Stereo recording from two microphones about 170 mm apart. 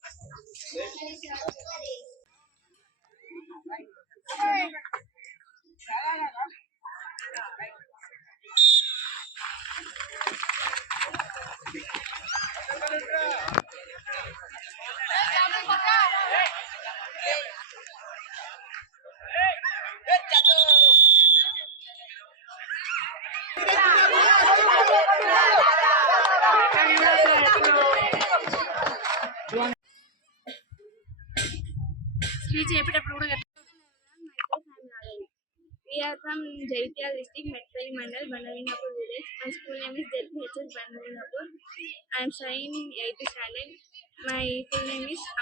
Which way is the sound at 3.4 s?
35° left (ahead or behind).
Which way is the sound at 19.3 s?
75° left (ahead or behind).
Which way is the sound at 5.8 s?
40° left (ahead or behind).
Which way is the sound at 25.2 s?
15° right (ahead or behind).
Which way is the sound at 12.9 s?
65° left (ahead or behind).